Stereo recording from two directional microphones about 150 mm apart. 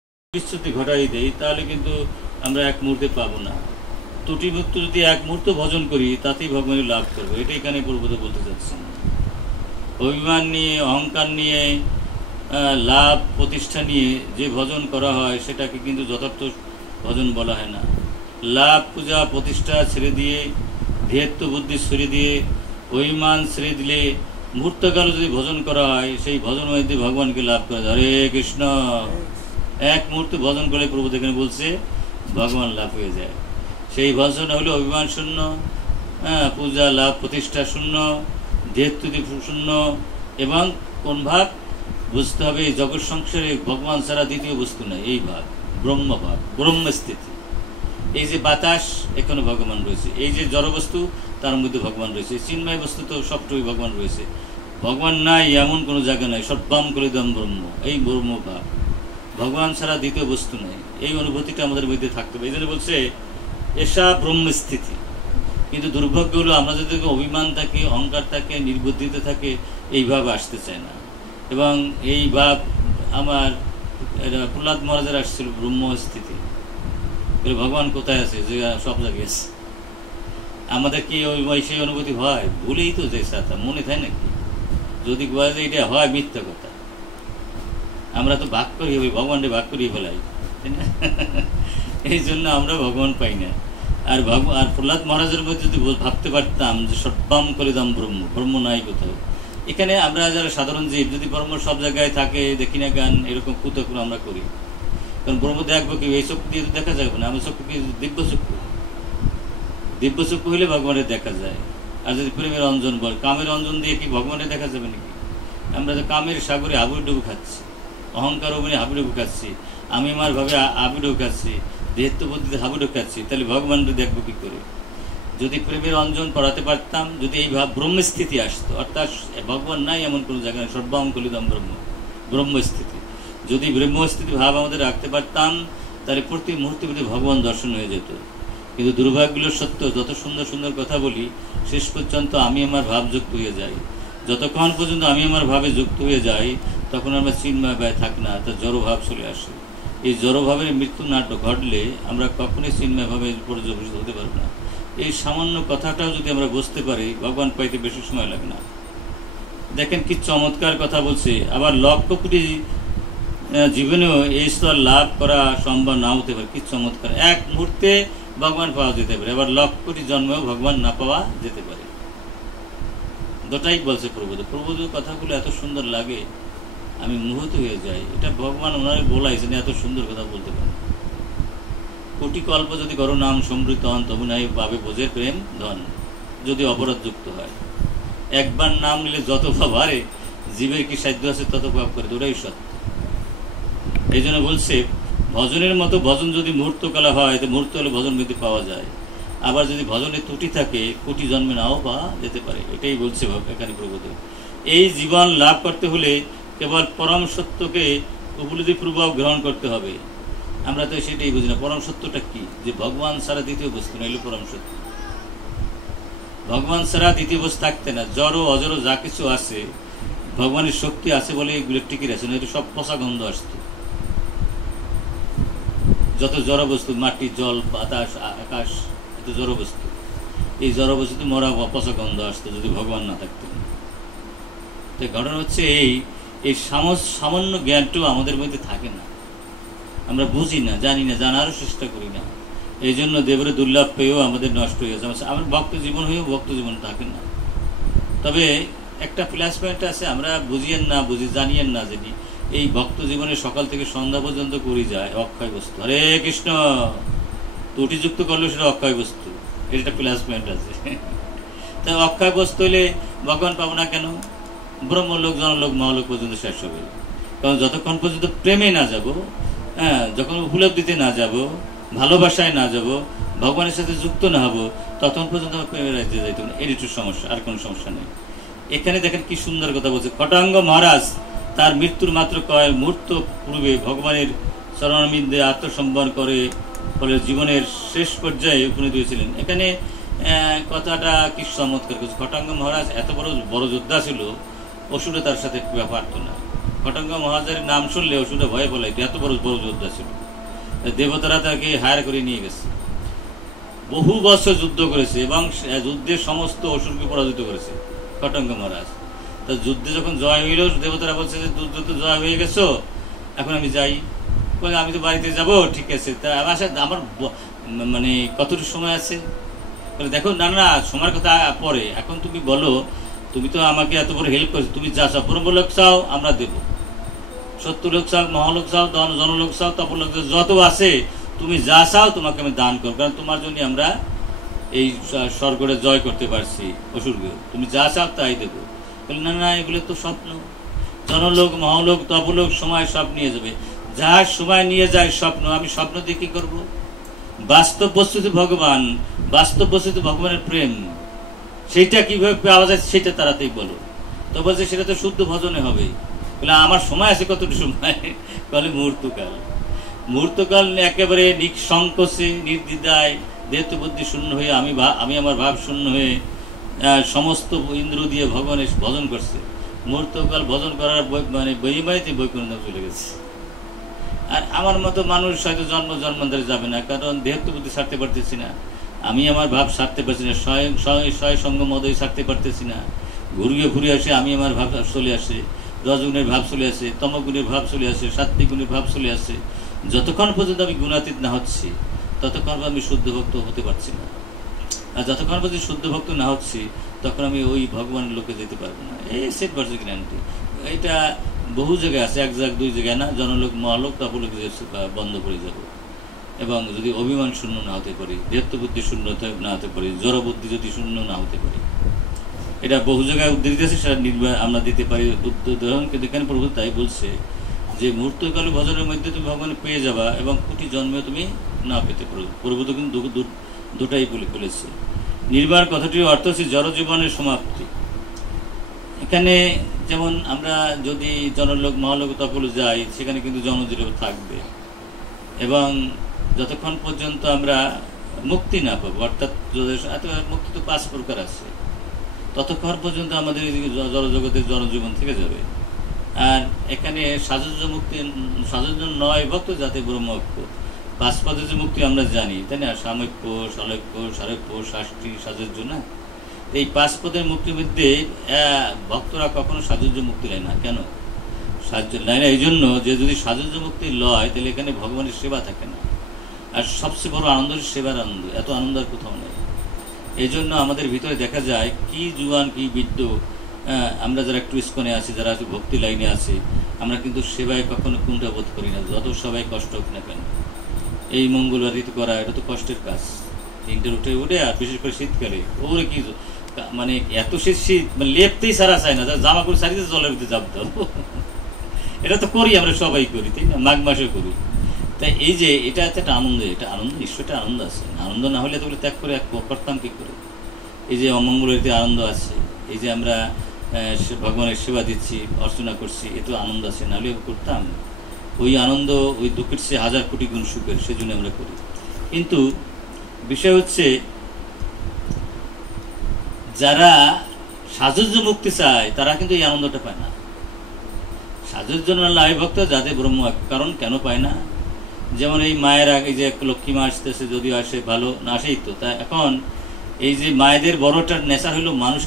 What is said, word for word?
বিচ্যুতি ঘটাই দেই তাহলে কিন্তু আমরা এক মুহূর্তে পাবো না। ত্রুটিমুক্ত যদি এক মুহূর্ত ভজন করি তাতেই ভগবানের লাভ করবো, এটাই এখানে প্রভুপাদ বলতে চাচ্ছেন। অভিমান নিয়ে অহংকার নিয়ে লাভ প্রতিষ্ঠা নিয়ে যে ভজন করা হয় সেটাকে কিন্তু যথার্থ ভজন বলা হয় না। লাভ পূজা প্রতিষ্ঠা ছেড়ে দিয়ে ধেয়ত্ব বুদ্ধি ছেড়ে দিয়ে অভিমান ছেড়ে দিলে মুহূর্তকাল যদি ভজন করা হয় সেই ভজন মধ্যে ভগবানকে লাভ করা যায়। হরে কৃষ্ণ। এক মুহূর্তে ভজন করলে প্রভুপাদ এখানে বলছে ভগবান লাভ হয়ে যায়। সেই ভজন হলো অভিমান শূন্য, হ্যাঁ, পূজা লাভ প্রতিষ্ঠা শূন্য, ধেয়ত্ব শূন্য, এবং কোন ভাব বুঝতে হবে এই জগৎ সংসারে ভগবান ছাড়া দ্বিতীয় বস্তু নাই, এই ভাব ব্রহ্মভাব, ব্রহ্মস্থিতি। এই যে বাতাস এখানে ভগবান রয়েছে, এই যে জড়বস্তু তার মধ্যে ভগবান রয়েছে, চিন্ময় বস্তু তো সবটুকুই ভগবান রয়েছে। ভগবান নাই এমন কোনো জায়গা নাই, সর্বাম কলিদম ব্রহ্ম, এই ব্রহ্মভাব। ভগবান ছাড়া দ্বিতীয় বস্তু নাই, এই অনুভূতিটা আমাদের মধ্যে থাকতে হবে। এই জন্য বলছে এসা ব্রহ্মস্থিতি। কিন্তু দুর্ভাগ্য হলো আমরা যদি অভিমান থাকে, অহংকার থাকে, নির্বুদ্ধিতে থাকে, এই ভাব আসতে চায় না। এবং এই ভাব আমার প্রহ্লাদ মহারাজের আসছিল ব্রহ্মস্থিতি, ভগবান কোথায় আছে, যে সব জায়গায় আছে। আমাদের কি ওই সেই অনুভূতি হয়? ভুলেই তো যে সাথে মনে থাকে নাকি? যদি বলা যায় এটা হয় মিথ্যা কথা। আমরা তো ভাগ করি, ভগবানকে ভাগ করিয়ে ফেলাই, তাই না? এই জন্য আমরা ভগবান পাই না। আর ভগবান আর প্রহ্লাদ মহারাজের মধ্যে যদি ভাবতে পারতাম যে সর্বাম কলিদম ব্রহ্ম, ব্রহ্ম নাই কোথাও। এখানে আমরা যারা সাধারণ জীব যদি ব্রহ্ম সব জায়গায় থাকে, দেখি না গান, এরকম কুতকুল আমরা করি। কারণ ব্রহ্ম দেখবো কি? এই চক্ষু দিয়ে তো দেখা যাবে না। আমার চক্ষু কি? দিব্য চক্ষু। দিব্য চক্ষু হলে ভগবানের দেখা যায়। আর যদি প্রেমের অঞ্জন বল, কামের অঞ্জন দিয়ে কি ভগবানের দেখা যাবে নাকি? আমরা তো কামের সাগরে হাবুডুবু খাচ্ছি, অহংকার অভিনয় হাবুডুবু খাচ্ছি, আমি আমার ভাবে হাবুডুবু খাচ্ছি, দেহত্ব বুদ্ধিতে হাবুডুবু খাচ্ছি, তাহলে ভগবানকে দেখবো কি করে? যদি প্রেমের অঞ্জন পড়াতে পারতাম, যদি এই ভাব ব্রহ্মস্থিতি আসতো, অর্থাৎ ভগবান নাই এমন কোনো জায়গায়, সর্বাম কলিদম ব্রহ্ম, ব্রহ্মস্থিতি। যদি ব্রহ্মস্থিতি ভাব আমাদের রাখতে পারতাম তাহলে প্রতি মুহূর্তে প্রতি ভগবান দর্শন হয়ে যেত। কিন্তু দুর্ভাগ্যগুলো সত্য, যত সুন্দর সুন্দর কথা বলি শেষ পর্যন্ত আমি আমার ভাব যুক্ত হয়ে যাই। যতক্ষণ পর্যন্ত আমি আমার ভাবে যুক্ত হয়ে যাই তখন আমরা চিন্ময় ব্যয় থাক না, তার জড়ভাব চলে আসে। এই জড়ভাবের মৃত্যু নাটক ঘটলে আমরা কখনোই চিন্ময় ভাবে পর্যবেসিত হতে পারবো না। এই সামান্য কথাটাও যদি আমরা বুঝতে পারি, ভগবান পাইতে বেশি সময় লাগে না। দেখেন কি চমৎকার কথা বলছে। আবার লক্ষ কোটি জীবনেও এই স্তর লাভ করা সম্ভব না হতে পারে। কি চমৎকার! এক মুহূর্তে ভগবান পাওয়া যেতে পারে, আবার লক্ষ কোটি জন্মেও ভগবান না পাওয়া যেতে পারে। দুটাই বলছে প্রভুদেব। প্রভুদেব কথাগুলো এত সুন্দর লাগে, আমি মুহূর্ত হয়ে যাই। এটা ভগবান ওনারে বলাইছেন, এত সুন্দর কথা বলতে পারে। কোটি কল্প যদি করো নাম সমৃদ্ধ হন, তবু নাই পাবে বোঝের প্রেম ধন, যদি অপরাধ যুক্ত হয়। একবার নাম নিলে যত পাপ হারে, জীবের কি সাধ্য আছে তত পাপ করে, ওটাই সত্য। এই জন্য বলছে ভজনের মতো ভজন যদি মুহূর্তকালে হয় তো মুহূর্ত হলে ভজন বৃদ্ধি পাওয়া যায়। আবার যদি ভজনের ত্রুটি থাকে কোটি জন্মে নাও পাওয়া যেতে পারে। এটাই বলছে এখানে প্রভুদেব। এই জীবন লাভ করতে হলে কেবল পরম সত্যকে উপলব্ধিপূর্বক গ্রহণ করতে হবে। আমরা তো সেটাই বুঝি না পরম সত্যটা কি, যে ভগবান ছাড়া দ্বিতীয় বস্তু না, এলো পরম সত্য। ভগবান ছাড়া দ্বিতীয় বস্তু থাকতে না। জড় অজড় যা কিছু আছে ভগবানের শক্তি আছে বলে এগুলো টিকে আছে, না এটা সব পচা গন্ধ আসতো। যত জড় বস্তু, মাটি, জল, বাতাস, আকাশ, এত জড় বস্তু, এই জড় বস্তুতে মরা পচা গন্ধ আসতো যদি ভগবান না থাকতেন। তো ঘটনা হচ্ছে এই এই সামান্য জ্ঞানটাও আমাদের মধ্যে থাকে না, আমরা বুঝি না, জানি না, জানারও চেষ্টা করি না। এই জন্য দেবের দুর্লভ পেয়েও আমাদের নষ্ট হয়ে যাচ্ছে। আমার ভক্ত জীবন হয়েও ভক্ত জীবন থাকে না। তবে একটা প্লাস পয়েন্ট আছে, আমরা বুঝিয়েন না বুঝি, জানিয়েন না জানি, এই ভক্ত জীবনে সকাল থেকে সন্ধ্যা পর্যন্ত করি যায় অক্ষয় বস্তু। হরে কৃষ্ণ। ত্রুটিযুক্ত করলেও সেটা অক্ষয় বস্তু, এটা একটা প্লাস পয়েন্ট আছে। তাই অক্ষয় বস্তু হলে ভগবান পাবো না কেন? ব্রহ্মলোক, জনলোক, মহালোক পর্যন্ত শেষ হবে। কারণ যতক্ষণ পর্যন্ত প্রেমে না যাব, হ্যাঁ, যখন উপলব্ধিতে না যাব, ভালোবাসায় না যাব, ভগবানের সাথে যুক্ত না হবো, ততক্ষণ পর্যন্ত প্রেমের রাজ্যে যাইতে হবে। এর একটু সমস্যা, আর কোনো সমস্যা নেই। এখানে দেখেন কি সুন্দর কথা বলছে। খটাঙ্গ মহারাজ তার মৃত্যুর মাত্র কয়েক মুহূর্ত পূর্বে ভগবানের চরণারবিন্দে আত্মসম্মান করে ফলে জীবনের শেষ পর্যায়ে উপনীত হয়েছিলেন। এখানে কথাটা কি চমৎকার করছে। খটাঙ্গ মহারাজ এত বড় বড় যোদ্ধা ছিল, অসুরে তার সাথে পারত না। খটাঙ্গ মহারাজের নাম শুনলে অসুরে ভয়ে বলাইত, এত বড় বড় যোদ্ধা ছিল। দেবতারা তাকে হায়ার করে নিয়ে গেছে, বহু বছর যুদ্ধ করেছে এবং যুদ্ধের সমস্ত অসুরকে পরাজিত করেছে খটাঙ্গ মহারাজ। তা যুদ্ধে যখন জয় হইল, দেবতারা বলছে যে যুদ্ধ জয় হয়ে গেছো, এখন আমি যাই। বলে আমি তো বাড়িতে যাব, ঠিক আছে, তা আমার সাথে আমার মানে কতটুকু সময় আছে? বলে দেখো না না সময়ের কথা পরে, এখন তুমি বলো, তুমি তো আমাকে এত বড় হেল্প করেছো, তুমি যা চাও ব্রহ্মলোক চাও আমরা দেবো, সত্যলোক চাও, মহালোক চাও, জনলোক চাও, তপলোক চাও, যত আছে তুমি যা চাও তোমাকে আমি দান করবো, কারণ তোমার জন্য আমরা এই স্বর্গটা জয় করতে পারছি অসুরকে, তুমি যা চাও তাই দেবো। বলে না না এগুলো তো স্বপ্ন, জনলোক মহালোক তপলোক সময় সব নিয়ে যাবে, যা সময় নিয়ে যায় স্বপ্ন, আমি স্বপ্ন দিয়ে কি করবো? বাস্তব বস্তুতে ভগবান, বাস্তব বস্তুতে ভগবানের প্রেম, সেইটা কিভাবে পাওয়া যায় সেটা তাড়াতাড়ি বলো। তো বলছে সেটা তো শুদ্ধ ভজনে হবে। বলে আমার সময় আছে কতটুকু সময়? বলে মুহূর্তকাল। মুহূর্তকাল একেবারে নিঃসংকোচে নির্দ্বিধায় দেহত্ব বুদ্ধি শূন্য হয়ে আমি আমি আমার ভাব শূন্য হয়ে সমস্ত ইন্দ্র দিয়ে ভগবানের ভজন করছে। মুহূর্তকাল ভজন করার মানে বইমাইতে বৈকুণ্ঠ চলে গেছে। আর আমার মতো মানুষ হয়তো জন্ম জন্মান্তরে যাবে না, কারণ দেহত্ব বুদ্ধি ছাড়তে পারতেছি না, আমি আমার ভাব ছাড়তে পারছি না, স্বয়ং স্বয় সঙ্গ মদয় ছাড়তে পারতেছি না, ঘুরিয়ে ঘুরিয়ে আসে আমি আমার ভাব চলে আসে, রজগুণের ভাব চলে আসে, তমগুণের ভাব চলে আসে, সাত্বিক গুণের ভাব চলে আসে। যতক্ষণ পর্যন্ত আমি গুণাতীত না হচ্ছি ততক্ষণ আমি শুদ্ধ ভক্ত হতে পারছি না, আর যতক্ষণ পর্যন্ত শুদ্ধ ভক্ত না হচ্ছি তখন আমি ওই ভগবানের লোকে যেতে পারবো না। এই সেট ভার্সেস গ্যারান্টি, এটা বহু জায়গায় আছে, এক জায়গায় দুই জায়গায় না, জনলোক মহালোক তপলোক বন্ধ করে যাব। এবং যদি অভিমান শূন্য না হতে পারি, দেহত্ব বুদ্ধি শূন্য না হতে পারি, জড় বুদ্ধি যদি শূন্য না হতে পারি, এটা বহু জায়গায় উদ্ধৃত আছে, সেটা নির্ভর আমরা দিতে পারি উদাহরণ। কিন্তু এখানে প্রভু তাই বলছে যে মুহূর্তকাল ভজনের মধ্যে তুমি ভগবান পেয়ে যাবা এবং কোটি জন্মে তুমি না পেতে পারো। প্রভু তো কিন্তু দুটাই বলে ফেলেছে। নির্বাণ কথাটির অর্থ হচ্ছে জড় জীবনের সমাপ্তি। এখানে যেমন আমরা যদি জনলোক মহালোক তপলোক যাই, সেখানে কিন্তু জনজীব থাকবে এবং যতক্ষণ পর্যন্ত আমরা মুক্তি না পাবো, অর্থাৎ মুক্তি তো পাঁচ প্রকার আছে, ততক্ষণ পর্যন্ত আমাদের জড়জগতের জনজীবন থেকে যাবে। আর এখানে সাজুজ্য মুক্তি, সাজুজ্য নয় ভক্ত যাতে ব্রহ্মক্ষ, পাঁচ পদের যে মুক্তি আমরা জানি, তাই না, সামৈক্য, সালক্য, সারক্য, শাস্ত্রী, সাজুজ্য না। এই পাঁচ পদের মুক্তির মধ্যে ভক্তরা কখনো সাজুজ্য মুক্তি নেয় না। কেন সাহায্য নেয় না? এই জন্য যে যদি সাজুজ্য মুক্তি লয় তাহলে এখানে ভগবানের সেবা থাকে না। আর সবচেয়ে বড় আনন্দ সেবার আনন্দ, এত আনন্দ আর কোথাও নেই। এই জন্য আমাদের ভিতরে দেখা যায় কি জুয়ান কি বৃদ্ধ, আমরা যারা একটু ইস্কনে আছি, যারা ভক্তি লাইনে আছে, আমরা কিন্তু সেবায় কখনো কুণ্ঠা বোধ করি না, যত সবাই কষ্ট হোক না কেন। এই মঙ্গলবার ঋতু করা এটা তো কষ্টের কাজ, তিনটের উঠে উঠে, আর বিশেষ করে শীতকালে ওরে কি মানে এত শীত শীত মানে লেপতেই সারা চায় না, জামা করে সারিতে জলের ভিতরে চাপতে হবে। এটা তো করি, আমরা সবাই করি, তাই না, মাঘ মাসে করি। তাই এই যে এটা একটা আনন্দ, এটা আনন্দ, নিশ্চয়টা আনন্দ আছে। আনন্দ না হলে তো ত্যাগ করে করতাম কি করে? এই যে অমঙ্গলবারীতে আনন্দ আছে, এই যে আমরা ভগবানের সেবা দিচ্ছি, অর্চনা করছি, এ তো আনন্দ আছে, নাহলে করতাম। ওই আনন্দ ওই দুঃখের চেয়ে হাজার কোটি গুণ সুখের, সেজন্য আমরা করি। কিন্তু বিষয় হচ্ছে যারা সাজুজ্য মুক্তি চায় তারা কিন্তু এই আনন্দটা পায় না। সাজুজ্য নয় ভক্ত যাতে ব্রহ্ম, কারণ কেন পায় না? যেমন এই মায়ের আগে যে লক্ষ্মী মা আসতেছে, যদিও আসে ভালো না আসেই তো, তা এখন এই যে মায়েদের বড়টার নেশা হলো মানুষ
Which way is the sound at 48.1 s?
50° right (ahead or behind).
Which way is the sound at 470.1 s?
50° right (ahead or behind).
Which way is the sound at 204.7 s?
50° right (ahead or behind).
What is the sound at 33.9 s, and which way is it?
A man's voice, 50° right (ahead or behind).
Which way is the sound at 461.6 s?
50° right (ahead or behind).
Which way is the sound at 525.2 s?
50° right (ahead or behind).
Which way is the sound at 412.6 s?
50° right (ahead or behind).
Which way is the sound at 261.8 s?
50° right (ahead or behind).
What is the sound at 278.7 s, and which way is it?
A man's voice, 50° right (ahead or behind).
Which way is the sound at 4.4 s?
50° right (ahead or behind).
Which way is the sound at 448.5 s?
50° right (ahead or behind).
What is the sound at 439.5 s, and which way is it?
A man's voice, 50° right (ahead or behind).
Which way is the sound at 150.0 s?
50° right (ahead or behind).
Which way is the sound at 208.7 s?
50° right (ahead or behind).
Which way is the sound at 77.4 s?
50° right (ahead or behind).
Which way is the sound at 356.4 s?
50° right (ahead or behind).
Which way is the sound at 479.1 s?
50° right (ahead or behind).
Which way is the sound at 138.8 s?
50° right (ahead or behind).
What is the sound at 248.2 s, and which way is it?
A man's voice, 50° right (ahead or behind).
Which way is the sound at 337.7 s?
50° right (ahead or behind).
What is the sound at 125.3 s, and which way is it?
Speech, 50° right (ahead or behind).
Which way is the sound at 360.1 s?
50° right (ahead or behind).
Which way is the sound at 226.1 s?
50° right (ahead or behind).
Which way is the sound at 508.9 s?
50° right (ahead or behind).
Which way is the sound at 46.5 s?
50° right (ahead or behind).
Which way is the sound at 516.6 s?
50° right (ahead or behind).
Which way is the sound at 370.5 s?
50° right (ahead or behind).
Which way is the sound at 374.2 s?
50° right (ahead or behind).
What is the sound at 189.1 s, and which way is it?
A man's voice, 50° right (ahead or behind).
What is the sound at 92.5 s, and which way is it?
A man's voice, 50° right (ahead or behind).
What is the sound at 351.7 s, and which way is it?
Speech, 50° right (ahead or behind).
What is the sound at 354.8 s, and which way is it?
Speech, 50° right (ahead or behind).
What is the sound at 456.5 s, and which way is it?
A man's voice, 50° right (ahead or behind).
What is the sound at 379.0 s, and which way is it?
A man's voice, 50° right (ahead or behind).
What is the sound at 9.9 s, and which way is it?
A man's voice, 50° right (ahead or behind).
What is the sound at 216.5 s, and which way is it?
A man's voice, 50° right (ahead or behind).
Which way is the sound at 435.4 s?
50° right (ahead or behind).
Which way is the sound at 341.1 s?
50° right (ahead or behind).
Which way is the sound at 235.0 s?
50° right (ahead or behind).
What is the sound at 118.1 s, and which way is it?
Speech, 50° right (ahead or behind).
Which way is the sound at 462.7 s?
50° right (ahead or behind).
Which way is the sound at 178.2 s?
50° right (ahead or behind).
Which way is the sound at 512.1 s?
50° right (ahead or behind).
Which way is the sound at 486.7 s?
50° right (ahead or behind).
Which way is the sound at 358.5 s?
50° right (ahead or behind).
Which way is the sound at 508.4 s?
50° right (ahead or behind).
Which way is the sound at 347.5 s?
50° right (ahead or behind).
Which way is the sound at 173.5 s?
50° right (ahead or behind).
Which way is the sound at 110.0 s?
50° right (ahead or behind).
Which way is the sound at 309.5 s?
50° right (ahead or behind).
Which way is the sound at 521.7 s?
50° right (ahead or behind).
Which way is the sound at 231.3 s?
50° right (ahead or behind).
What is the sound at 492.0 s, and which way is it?
Speech, 50° right (ahead or behind).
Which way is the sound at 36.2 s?
50° right (ahead or behind).